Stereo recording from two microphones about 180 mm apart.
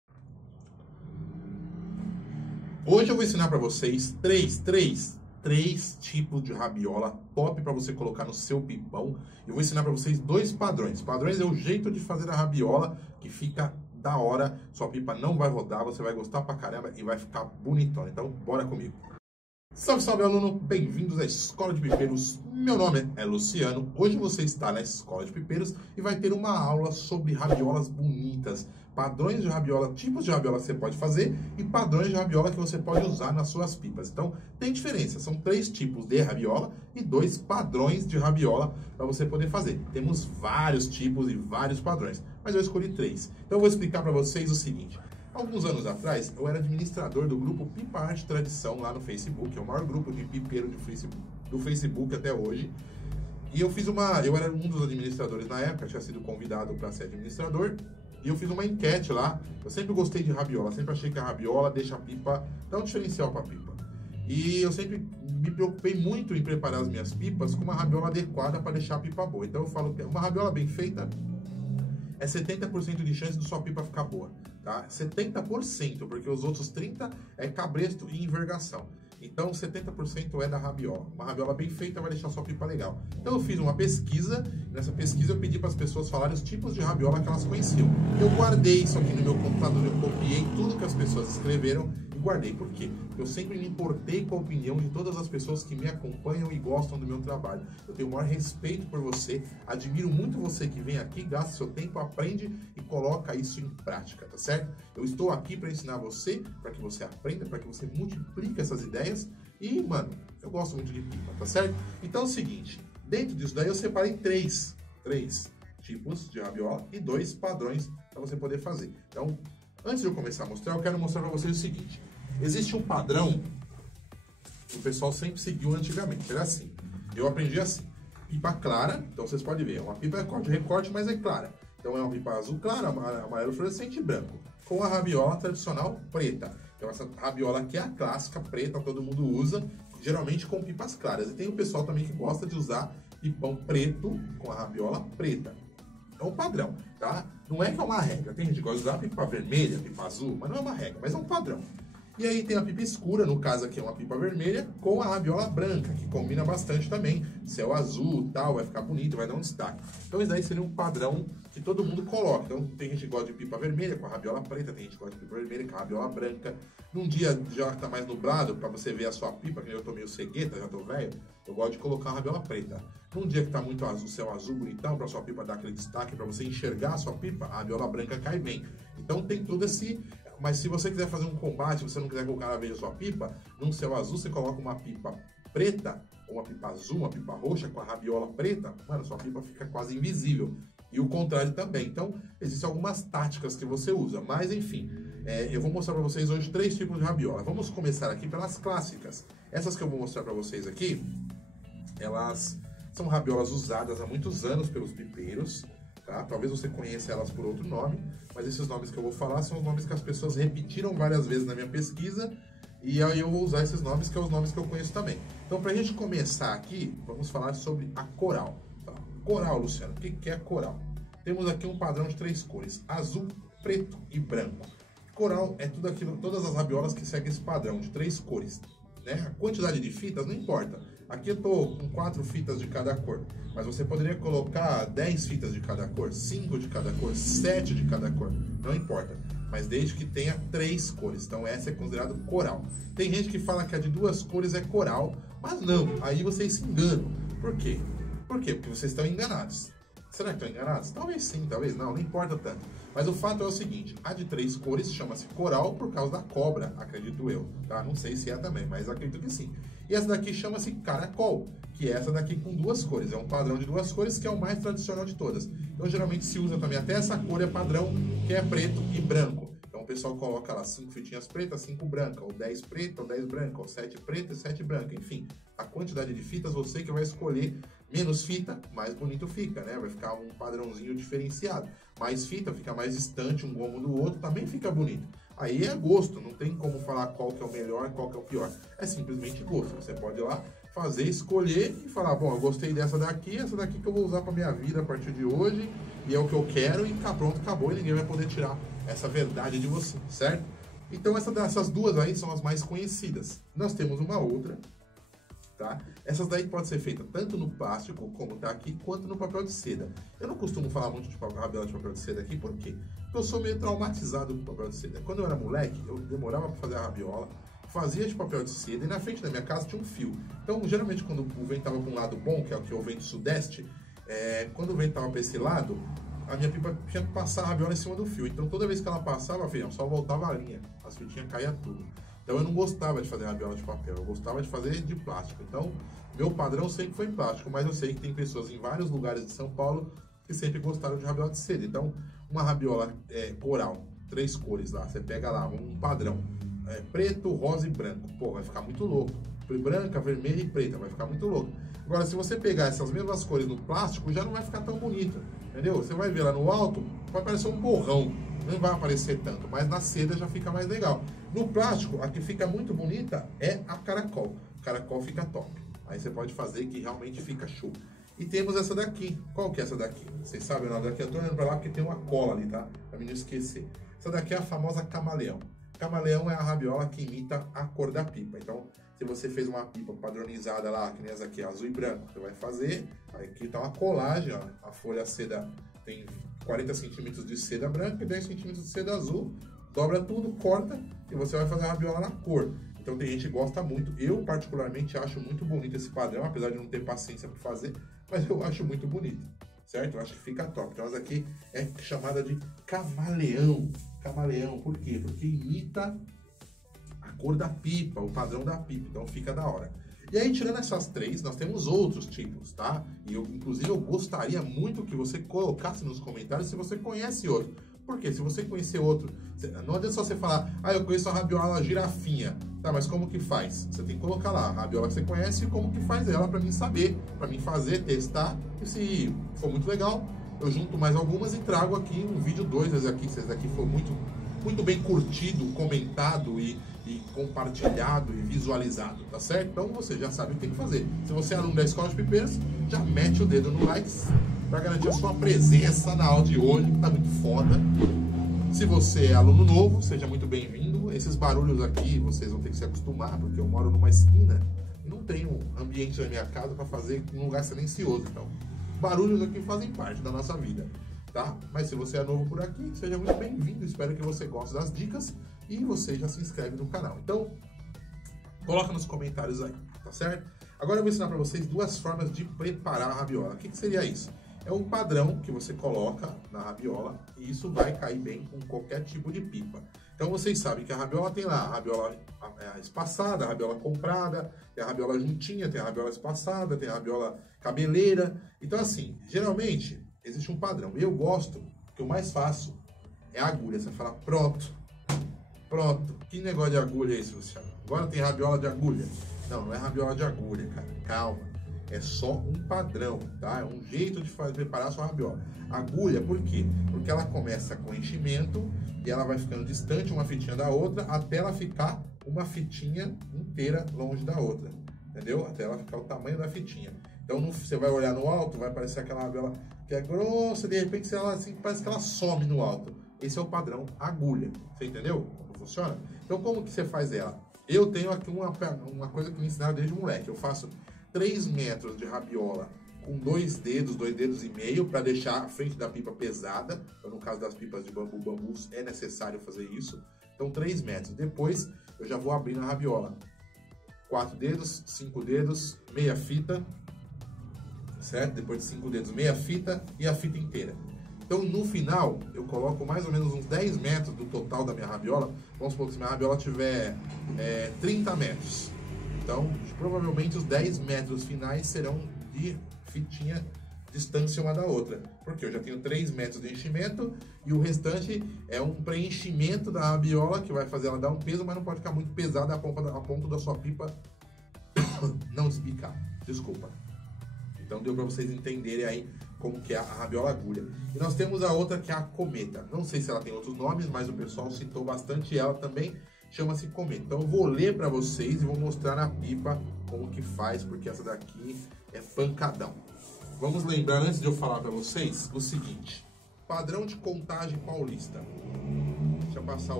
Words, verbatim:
Hoje eu vou ensinar para vocês três, três, três tipos de rabiola top para você colocar no seu pipão. Eu vou ensinar para vocês dois padrões. Padrões é o jeito de fazer a rabiola que fica da hora. Sua pipa não vai rodar, você vai gostar pra caramba e vai ficar bonitona. Então, bora comigo. Salve, salve, aluno! Bem-vindos à Escola de Pipeiros. Meu nome é Luciano. Hoje você está na Escola de Pipeiros e vai ter uma aula sobre rabiolas bonitas. Padrões de rabiola, tipos de rabiola que você pode fazer e padrões de rabiola que você pode usar nas suas pipas. Então, tem diferença. São três tipos de rabiola e dois padrões de rabiola para você poder fazer. Temos vários tipos e vários padrões, mas eu escolhi três. Então, eu vou explicar para vocês o seguinte. Alguns anos atrás, eu era administrador do grupo Pipa Arte Tradição lá no Facebook, é o maior grupo de pipeiro de Facebook, do Facebook até hoje. E eu fiz uma, eu era um dos administradores na época, tinha sido convidado para ser administrador, e eu fiz uma enquete lá. Eu sempre gostei de rabiola, sempre achei que a rabiola deixa a pipa, dá um diferencial para a pipa. E eu sempre me preocupei muito em preparar as minhas pipas com uma rabiola adequada para deixar a pipa boa. Então eu falo que uma rabiola bem feita é setenta por cento de chance de sua pipa ficar boa, tá? setenta por cento, porque os outros trinta por cento é cabresto e envergação. Então, setenta por cento é da rabiola. Uma rabiola bem feita vai deixar sua pipa legal. Então, eu fiz uma pesquisa. Nessa pesquisa, eu pedi para as pessoas falarem os tipos de rabiola que elas conheciam. Eu guardei isso aqui no meu computador. Eu copiei tudo que as pessoas escreveram e guardei. Por quê? Porque eu sempre me importei com a opinião de todas as pessoas que me acompanham e gostam do meu trabalho. Eu tenho o maior respeito por você. Admiro muito você que vem aqui, gasta seu tempo, aprende e coloca isso em prática, tá certo? Eu estou aqui para ensinar você, para que você aprenda, para que você multiplique essas ideias. E, mano, eu gosto muito de pipa, tá certo? Então é o seguinte, dentro disso daí eu separei três, três tipos de rabiola e dois padrões para você poder fazer. Então, antes de eu começar a mostrar, eu quero mostrar para vocês o seguinte. Existe um padrão que o pessoal sempre seguiu antigamente, era assim. Eu aprendi assim, pipa clara, então vocês podem ver, é uma pipa de recorte, mas é clara. Então é uma pipa azul clara, amarelo fluorescente e branco, com a rabiola tradicional preta. Então essa rabiola aqui é a clássica, preta, todo mundo usa, geralmente com pipas claras. E tem o pessoal também que gosta de usar pipão preto com a rabiola preta. É um padrão, tá? Não é que é uma regra. Tem gente que gosta de usar pipa vermelha, pipa azul, mas não é uma regra, mas é um padrão. E aí tem a pipa escura, no caso aqui é uma pipa vermelha, com a rabiola branca, que combina bastante também. Céu azul e tal, vai ficar bonito, vai dar um destaque. Então isso daí seria um padrão que todo mundo coloca. Então tem gente que gosta de pipa vermelha com a rabiola preta, tem gente que gosta de pipa vermelha com a rabiola branca. Num dia já tá mais nublado, para você ver a sua pipa, que eu tô meio cegueta, já tô velho, Eu gosto de colocar uma rabiola preta. Num dia que tá muito azul, céu azul, bonitão, para sua pipa dar aquele destaque, para você enxergar a sua pipa, a rabiola branca cai bem. Então tem todo esse... Mas se você quiser fazer um combate, você não quiser colocar na veia a sua pipa, num céu azul você coloca uma pipa preta, ou uma pipa azul, uma pipa roxa com a rabiola preta, mano, sua pipa fica quase invisível. E o contrário também. Então, existem algumas táticas que você usa. Mas, enfim, é, eu vou mostrar para vocês hoje três tipos de rabiola. Vamos começar aqui pelas clássicas. Essas que eu vou mostrar para vocês aqui, elas são rabiolas usadas há muitos anos pelos pipeiros. Tá? Talvez você conheça elas por outro nome, mas esses nomes que eu vou falar são os nomes que as pessoas repetiram várias vezes na minha pesquisa, e aí eu vou usar esses nomes, que são os nomes que eu conheço também. Então, para a gente começar aqui, vamos falar sobre a coral. Tá? Coral, Luciano, o que é a coral? Temos aqui um padrão de três cores, azul, preto e branco. Coral é tudo aquilo, todas as rabiolas que seguem esse padrão de três cores. Né? A quantidade de fitas não importa. Aqui eu estou com quatro fitas de cada cor, mas você poderia colocar dez fitas de cada cor, cinco de cada cor, sete de cada cor, não importa. Mas desde que tenha três cores, então essa é considerada coral. Tem gente que fala que a de duas cores é coral, mas não, aí vocês se enganam. Por quê? Por quê? Porque vocês estão enganados. Será que estão enganados? Talvez sim, talvez não, não importa tanto. Mas o fato é o seguinte, a de três cores chama-se coral por causa da cobra, acredito eu, tá? Não sei se é também, mas acredito que sim. E essa daqui chama-se caracol, que é essa daqui com duas cores. É um padrão de duas cores que é o mais tradicional de todas. Então geralmente se usa também até essa cor é padrão, que é preto e branco. Então o pessoal coloca lá cinco fitinhas pretas, cinco brancas, ou dez preta, ou dez branca, ou sete preta e sete branca, enfim. A quantidade de fitas você que vai escolher. Menos fita, mais bonito fica, né? Vai ficar um padrãozinho diferenciado. Mais fita, fica mais distante um gomo do outro, também fica bonito. Aí é gosto, não tem como falar qual que é o melhor e qual que é o pior. É simplesmente gosto. Você pode ir lá, fazer, escolher e falar, bom, eu gostei dessa daqui, essa daqui que eu vou usar pra minha vida a partir de hoje, e é o que eu quero, e tá pronto, acabou, e ninguém vai poder tirar essa verdade de você, certo? Então essa, essas duas aí são as mais conhecidas. Nós temos uma outra, Tá? Essas daí pode ser feita tanto no plástico, como está aqui, quanto no papel de seda. Eu não costumo falar muito de rabiola de papel de seda aqui, por quê? Porque eu sou meio traumatizado com papel de seda. Quando eu era moleque, eu demorava para fazer a rabiola, fazia de papel de seda e na frente da minha casa tinha um fio. Então, geralmente, quando o vento estava para um lado bom, que é o que é o vento sudeste, é, quando o vento estava para esse lado, a minha pipa tinha que passar a rabiola em cima do fio. Então, toda vez que ela passava, filhão, só voltava a linha, as fitinhas caíam tudo. Então eu não gostava de fazer rabiola de papel, eu gostava de fazer de plástico. Então, meu padrão sempre foi em plástico, mas eu sei que tem pessoas em vários lugares de São Paulo que sempre gostaram de rabiola de seda. Então, uma rabiola é, coral, três cores lá, você pega lá um padrão, é, preto, rosa e branco, pô, vai ficar muito louco. Branca, vermelha e preta, vai ficar muito louco. Agora, se você pegar essas mesmas cores no plástico, já não vai ficar tão bonito, entendeu? Você vai ver lá no alto, vai parecer um borrão, não vai aparecer tanto, mas na seda já fica mais legal. No plástico, a que fica muito bonita é a caracol. Caracol fica top. Aí você pode fazer que realmente fica show. E temos essa daqui. Qual que é essa daqui? Vocês sabem o nome daqui? Eu tô olhando pra lá porque tem uma cola ali, tá? Pra mim não esquecer. Essa daqui é a famosa camaleão. Camaleão é a rabiola que imita a cor da pipa. Então, se você fez uma pipa padronizada lá, que nem essa aqui, azul e branco, você vai fazer. Aqui tá uma colagem, ó. A folha seda tem quarenta centímetros de seda branca e dez centímetros de seda azul. Dobra tudo, corta e você vai fazer a rabiola na cor. Então tem gente que gosta muito. Eu particularmente acho muito bonito esse padrão, apesar de não ter paciência para fazer, mas eu acho muito bonito, certo? Eu acho que fica top. Então essa aqui é chamada de camaleão. Camaleão, por quê? Porque imita a cor da pipa, o padrão da pipa, então fica da hora. E aí, tirando essas três, nós temos outros tipos, tá? E eu, inclusive, eu gostaria muito que você colocasse nos comentários se você conhece outro. Porque se você conhecer outro, não adianta só você falar, ah, eu conheço a rabiola girafinha. Tá, mas como que faz? Você tem que colocar lá a rabiola que você conhece e como que faz ela pra mim saber, pra mim fazer, testar. E se for muito legal, eu junto mais algumas e trago aqui um vídeo dois, esse aqui, se esse daqui for muito, muito bem curtido, comentado e, e compartilhado e visualizado, tá certo? Então você já sabe o que tem que fazer. Se você é aluno da Escola de Pipeiros, já mete o dedo no like para garantir a sua presença na aula de hoje, que tá muito foda. Se você é aluno novo, seja muito bem-vindo. Esses barulhos aqui vocês vão ter que se acostumar, porque eu moro numa esquina e não tenho ambiente na minha casa para fazer um lugar silencioso. Então, barulhos aqui fazem parte da nossa vida, tá? Mas se você é novo por aqui, seja muito bem-vindo. Espero que você goste das dicas e você já se inscreve no canal. Então, coloca nos comentários aí, tá certo? Agora eu vou ensinar para vocês duas formas de preparar a rabiola. O que, que seria isso? É um padrão que você coloca na rabiola e isso vai cair bem com qualquer tipo de pipa. Então vocês sabem que a rabiola tem lá a rabiola espaçada, a rabiola comprada, tem a rabiola juntinha, tem a rabiola espaçada, tem a rabiola cabeleira. Então assim, geralmente existe um padrão. Eu gosto, o que eu mais faço é a agulha. Você fala, pronto, pronto. Que negócio de agulha é esse, Luciano? Agora tem rabiola de agulha. Não, não é rabiola de agulha, cara. Calma. É só um padrão, tá? É um jeito de fazer, preparar a sua rabiola. Agulha, por quê? Porque ela começa com enchimento e ela vai ficando distante uma fitinha da outra até ela ficar uma fitinha inteira longe da outra, entendeu? Até ela ficar o tamanho da fitinha. Então no, você vai olhar no alto, vai parecer aquela rabiola que é grossa, de repente ela, assim, parece que ela some no alto. Esse é o padrão agulha, você entendeu como funciona? Então como que você faz ela? Eu tenho aqui uma, uma coisa que me ensinaram desde moleque. Eu faço três metros de rabiola com dois dedos, dois dedos e meio, para deixar a frente da pipa pesada. Então, no caso das pipas de bambu, bambus, é necessário fazer isso. Então, três metros. Depois, eu já vou abrindo a rabiola. quatro dedos, cinco dedos, meia fita, certo? Depois de cinco dedos, meia fita e a fita inteira. Então, no final, eu coloco mais ou menos uns dez metros do total da minha rabiola. Vamos supor que se minha rabiola tiver é, trinta metros. Então, provavelmente os dez metros finais serão de fitinha distância uma da outra. Porque eu já tenho três metros de enchimento e o restante é um preenchimento da rabiola que vai fazer ela dar um peso, mas não pode ficar muito pesada a ponto, a ponto da sua pipa não desbicar. Desculpa. Então deu para vocês entenderem aí como que é a rabiola agulha. E nós temos a outra que é a cometa. Não sei se ela tem outros nomes, mas o pessoal citou bastante ela também. Chama-se cometa. Então eu vou ler para vocês e vou mostrar na pipa como que faz, porque essa daqui é pancadão. Vamos lembrar, antes de eu falar para vocês, o seguinte. Padrão de contagem paulista. Deixa eu passar o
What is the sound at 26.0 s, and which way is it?
Speech, 5° left (ahead or behind).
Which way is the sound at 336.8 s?
5° left (ahead or behind).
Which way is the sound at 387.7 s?
5° left (ahead or behind).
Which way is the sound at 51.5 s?
5° left (ahead or behind).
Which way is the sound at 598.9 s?
Centre (ahead or behind).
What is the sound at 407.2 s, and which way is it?
Speech, centre (ahead or behind).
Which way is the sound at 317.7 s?
Centre (ahead or behind).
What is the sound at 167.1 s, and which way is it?
Speech, centre (ahead or behind).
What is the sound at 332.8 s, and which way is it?
Speech, 10° left (ahead or behind).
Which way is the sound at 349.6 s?
Centre (ahead or behind).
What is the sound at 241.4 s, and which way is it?
A man's voice, 5° left (ahead or behind).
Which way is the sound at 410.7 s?
10° left (ahead or behind).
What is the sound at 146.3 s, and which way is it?
Speech, 5° left (ahead or behind).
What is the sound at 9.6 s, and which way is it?
Speech, 10° left (ahead or behind).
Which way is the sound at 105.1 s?
Centre (ahead or behind).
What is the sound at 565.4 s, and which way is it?
A man's voice, 10° left (ahead or behind).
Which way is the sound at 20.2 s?
5° left (ahead or behind).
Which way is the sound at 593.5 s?
25° left (ahead or behind).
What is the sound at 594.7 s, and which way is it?
Speech, 15° left (ahead or behind).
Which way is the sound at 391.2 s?
5° left (ahead or behind).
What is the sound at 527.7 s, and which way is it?
A man's voice, 5° left (ahead or behind).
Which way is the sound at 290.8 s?
5° left (ahead or behind).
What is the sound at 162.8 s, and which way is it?
Speech, centre (ahead or behind).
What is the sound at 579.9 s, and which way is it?
Speech, centre (ahead or behind).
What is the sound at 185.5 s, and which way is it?
Speech, 5° left (ahead or behind).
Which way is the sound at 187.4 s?
Centre (ahead or behind).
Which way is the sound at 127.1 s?
Centre (ahead or behind).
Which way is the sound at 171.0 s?
Centre (ahead or behind).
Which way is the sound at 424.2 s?
10° left (ahead or behind).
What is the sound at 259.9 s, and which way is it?
A man's voice, 5° left (ahead or behind).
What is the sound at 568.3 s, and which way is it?
Speech, centre (ahead or behind).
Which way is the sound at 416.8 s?
10° left (ahead or behind).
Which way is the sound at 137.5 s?
10° left (ahead or behind).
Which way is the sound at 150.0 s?
5° left (ahead or behind).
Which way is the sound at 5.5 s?
5° left (ahead or behind).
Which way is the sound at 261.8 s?
10° left (ahead or behind).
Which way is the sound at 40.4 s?
10° left (ahead or behind).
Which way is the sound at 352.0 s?
5° left (ahead or behind).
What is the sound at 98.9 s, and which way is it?
Speech, 5° left (ahead or behind).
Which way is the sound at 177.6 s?
5° left (ahead or behind).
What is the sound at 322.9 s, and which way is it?
Speech, 10° left (ahead or behind).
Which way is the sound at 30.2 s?
5° left (ahead or behind).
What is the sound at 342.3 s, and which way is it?
Speech, 5° left (ahead or behind).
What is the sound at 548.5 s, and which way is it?
A man's voice, 10° left (ahead or behind).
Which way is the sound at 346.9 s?
Centre (ahead or behind).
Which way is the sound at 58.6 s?
5° left (ahead or behind).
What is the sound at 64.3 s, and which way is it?
A man's voice, 5° left (ahead or behind).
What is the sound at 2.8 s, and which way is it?
A man's voice, 5° left (ahead or behind).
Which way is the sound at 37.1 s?
5° left (ahead or behind).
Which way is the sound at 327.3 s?
Centre (ahead or behind).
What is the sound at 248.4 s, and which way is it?
A man's voice, 5° left (ahead or behind).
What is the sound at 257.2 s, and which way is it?
A man's voice, 5° left (ahead or behind).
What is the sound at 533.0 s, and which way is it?
A man's voice, 5° left (ahead or behind).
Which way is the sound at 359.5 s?
5° left (ahead or behind).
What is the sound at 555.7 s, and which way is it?
Speech, 5° left (ahead or behind).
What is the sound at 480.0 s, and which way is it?
Speech, centre (ahead or behind).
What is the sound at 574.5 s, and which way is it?
Cough, 5° left (ahead or behind).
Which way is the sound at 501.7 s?
5° left (ahead or behind).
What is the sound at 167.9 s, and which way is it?
A man's voice, 5° left (ahead or behind).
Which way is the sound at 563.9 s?
10° left (ahead or behind).